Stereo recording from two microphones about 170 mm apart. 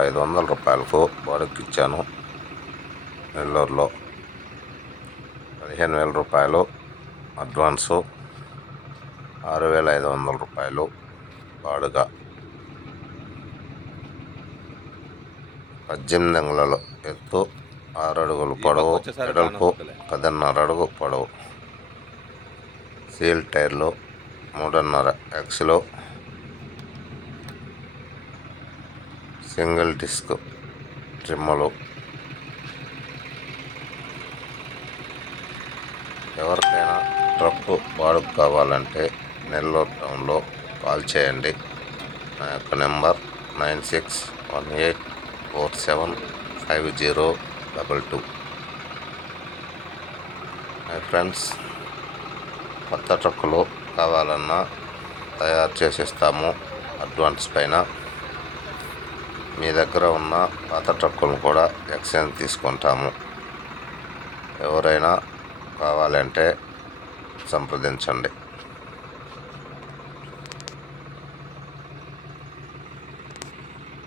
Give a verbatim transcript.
ఐదు వందల రూపాయలకు బాడుగకి ఇచ్చాను. నెల్లూరులో పదిహేను వేల రూపాయలు అడ్వాన్సు, ఆరు వేల ఐదు వందల రూపాయలు బాడుగ. పద్దెనిమిది అంగుళాలు ఎత్తు, ఆరు అడుగులు పొడవు, వెడల్పు పదిన్నర అడుగు పొడవు, సీల్ టైర్లు, మూడున్నర ఎక్స్లు, సింగిల్ డిస్క్ ట్రిమ్మలు. ఎవరికైనా ట్రక్కు బాడుగ కావాలంటే నెల్లూరు టౌన్లో కాల్ చేయండి. నా యొక్క number nine six one eight four seven five zero double two. My friends, కొత్త ట్రక్కులు కావాలన్నా తయారు చేసిస్తాము అడ్వాన్స్ పైన. మీ దగ్గర ఉన్న పాత ట్రక్కులను కూడా ఎక్స్చేంజ్ తీసుకుంటాము. ఎవరైనా కావాలంటే సంప్రదించండి.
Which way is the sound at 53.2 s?
35° left (ahead or behind).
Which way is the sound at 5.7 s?
5° left (ahead or behind).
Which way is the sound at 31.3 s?
15° left (ahead or behind).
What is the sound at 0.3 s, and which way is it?
Speech, 10° left (ahead or behind).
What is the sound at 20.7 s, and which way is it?
Speech, 30° left (ahead or behind).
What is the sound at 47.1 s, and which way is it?
Speech, 30° left (ahead or behind).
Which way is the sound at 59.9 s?
35° left (ahead or behind).